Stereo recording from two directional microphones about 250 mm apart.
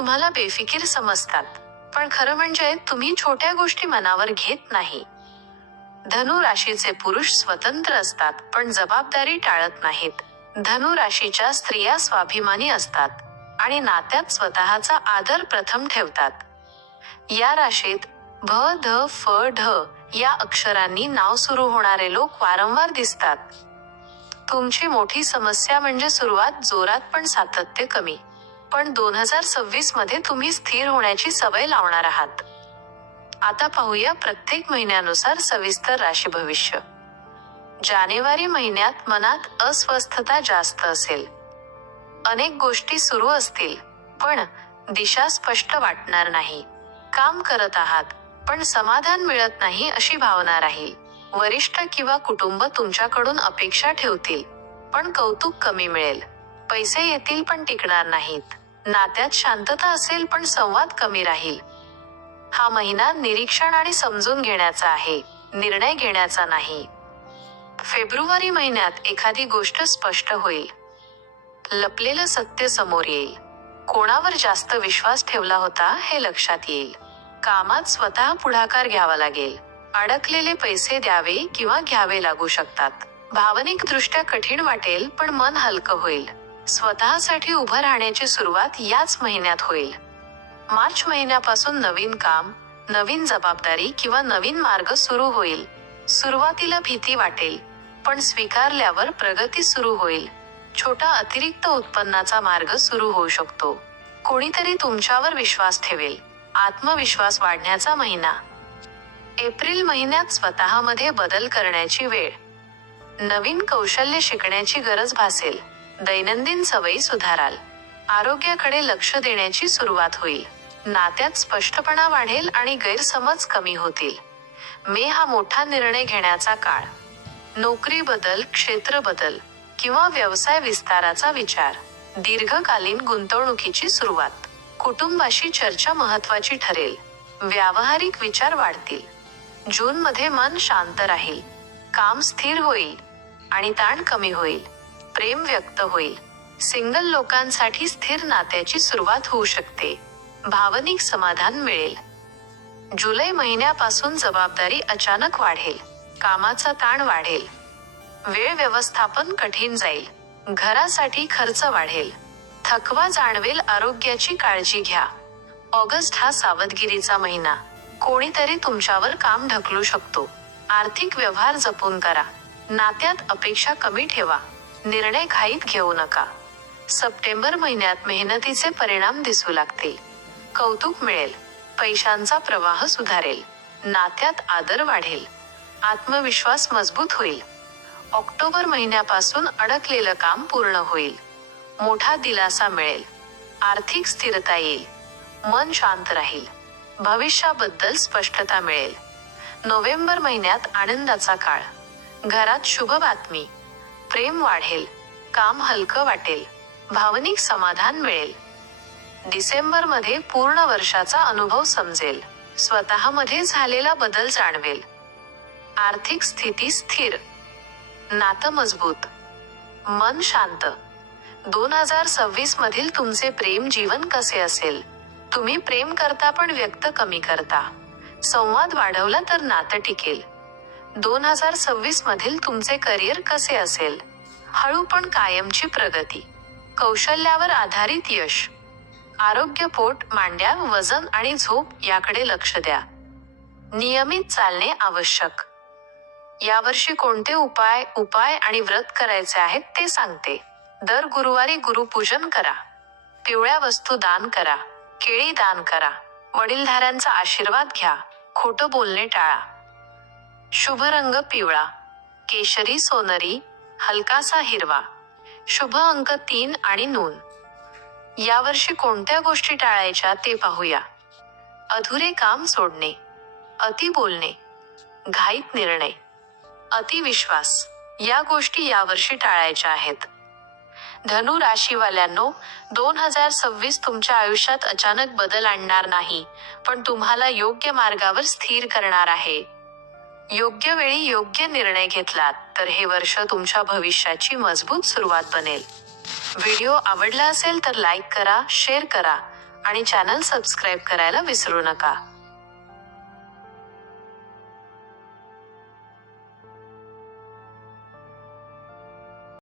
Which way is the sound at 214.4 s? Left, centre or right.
Right.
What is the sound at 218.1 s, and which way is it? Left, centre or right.
A woman's voice, right.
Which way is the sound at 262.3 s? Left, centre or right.
Right.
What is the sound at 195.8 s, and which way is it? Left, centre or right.
A woman's voice, right.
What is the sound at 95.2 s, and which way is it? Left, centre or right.
Speech, right.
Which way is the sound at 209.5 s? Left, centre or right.
Right.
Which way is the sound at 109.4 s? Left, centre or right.
Right.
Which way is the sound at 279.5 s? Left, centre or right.
Centre.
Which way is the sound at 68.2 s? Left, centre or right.
Right.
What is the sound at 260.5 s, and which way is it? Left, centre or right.
A woman's voice, right.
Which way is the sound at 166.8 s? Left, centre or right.
Right.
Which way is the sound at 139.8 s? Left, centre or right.
Right.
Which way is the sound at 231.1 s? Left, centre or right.
Right.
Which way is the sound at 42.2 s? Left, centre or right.
Right.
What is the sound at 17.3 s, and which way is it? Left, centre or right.
A woman's voice, right.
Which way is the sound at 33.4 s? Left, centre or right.
Right.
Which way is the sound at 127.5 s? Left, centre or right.
Right.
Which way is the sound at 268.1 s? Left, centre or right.
Right.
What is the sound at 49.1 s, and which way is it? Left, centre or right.
Speech, right.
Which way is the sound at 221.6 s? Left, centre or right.
Right.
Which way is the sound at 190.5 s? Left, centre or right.
Right.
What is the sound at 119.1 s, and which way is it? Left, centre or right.
A woman's voice, right.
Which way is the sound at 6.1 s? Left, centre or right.
Right.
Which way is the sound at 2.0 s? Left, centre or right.
Right.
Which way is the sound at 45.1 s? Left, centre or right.
Right.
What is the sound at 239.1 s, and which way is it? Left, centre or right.
A woman's voice, right.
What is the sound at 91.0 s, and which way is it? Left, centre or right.
A woman's voice, right.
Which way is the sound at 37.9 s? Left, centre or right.
Right.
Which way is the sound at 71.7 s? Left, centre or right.
Right.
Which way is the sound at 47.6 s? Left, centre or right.
Right.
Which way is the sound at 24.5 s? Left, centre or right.
Right.